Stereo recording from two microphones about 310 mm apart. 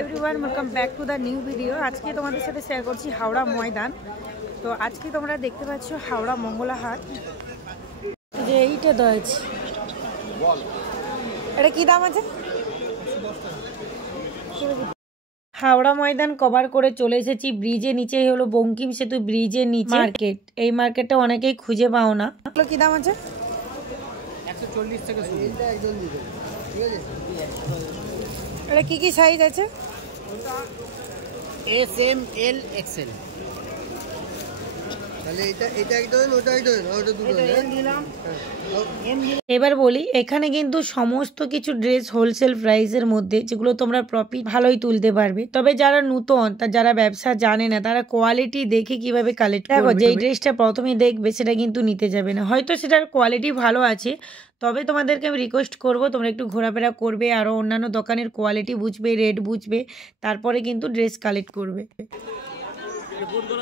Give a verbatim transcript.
Everyone welcome back to the new video. आज के तुम्हारे साथे शेयर करছি हावड़ा मैदान। तो आज के তোমরা দেখতে পাচ্ছ हावड़ा मंगला हाट যে এইটা দয়েছে এটা কি দাম আছে। हावड़ा मैदान कवर करे चले एसेছি ब्रिजेर नीचे हलो बंकिम सेतु ब्रिजेर नीचे मार्केट। এই মার্কেটটা অনেকেই খুঁজে পাও না। কি দাম আছে? একশো চল্লিশ থেকে শুরু। এটা একদম দিবে ঠিক আছে। এটা কি কি সাইজ আছে? ওটা এস এম এল এক্সএল। তাহলে এটা এটা একদম ওটা একদম ওটা দুটো এম দিলাম। এবার বলি এখানে কিন্তু সমস্ত কিছু ড্রেস হোলসেল প্রাইসের মধ্যে যেগুলো তোমরা প্রফিট ভালোই তুলতে পারবে। তবে যারা নতুন তা যারা ব্যবসা জানে না তারা কোয়ালিটি দেখে কিভাবে কালেক্ট করবে। যেই ড্রেসটা প্রথমে দেখবে সেটা কিন্তু নিতে যাবে না। হয়তো সেটার কোয়ালিটি ভালো আছে, তবে তোমাদেরকে আমি রিকোয়েস্ট করবো তোমরা একটু ঘোরাফেরা করবে, আরও অন্যান্য দোকানের কোয়ালিটি বুঝবে, রেট বুঝবে, তারপরে কিন্তু ড্রেস কালেক্ট করবে।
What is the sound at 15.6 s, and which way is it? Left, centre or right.
Speech, centre.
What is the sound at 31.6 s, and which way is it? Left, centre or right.
Speech, centre.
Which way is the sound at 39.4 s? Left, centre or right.
Centre.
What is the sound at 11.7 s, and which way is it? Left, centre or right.
A woman's voice, centre.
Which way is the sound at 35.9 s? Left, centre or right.
Right.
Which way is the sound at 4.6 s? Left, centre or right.
Centre.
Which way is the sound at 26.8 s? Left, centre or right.
Right.